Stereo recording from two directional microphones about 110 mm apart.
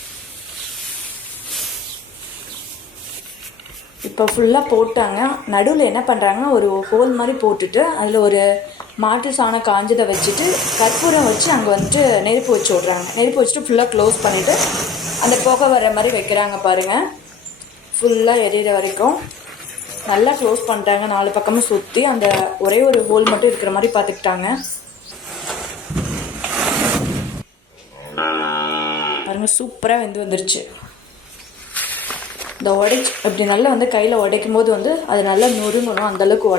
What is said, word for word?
இப்போ ஃபுல்லாக போட்டாங்க. நடுவில் என்ன பண்ணுறாங்கன்னா ஒரு ஹோல் மாதிரி போட்டுட்டு அதில் ஒரு மாட்டு சாணம் காஞ்சதை வச்சுட்டு கற்பூரம் வச்சு அங்கே வந்துட்டு நெருப்பு வச்சு விட்றாங்க. நெருப்பு வச்சுட்டு ஃபுல்லாக க்ளோஸ் பண்ணிவிட்டு அந்த புகை வர மாதிரி வைக்கிறாங்க பாருங்கள். ஃபுல்லாக எரியிற வரைக்கும் நல்லா க்ளோஸ் பண்ணிட்டாங்க. நாலு பக்கமும் சுற்றி அந்த ஒரே ஒரு ஹோல் மட்டும் இருக்கிற மாதிரி பார்த்துக்கிட்டாங்க. பாருங்கள் சூப்பராக வெந்து வந்துருச்சு. இந்த உடைச்சி அப்படி நல்லா வந்து கையில் உடைக்கும் போது வந்து அது நல்லா நொறுங்கணும், அந்தளவுக்கு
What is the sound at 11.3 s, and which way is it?
Speech, 35° left (ahead or behind).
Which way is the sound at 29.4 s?
90° left.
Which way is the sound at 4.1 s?
40° left (ahead or behind).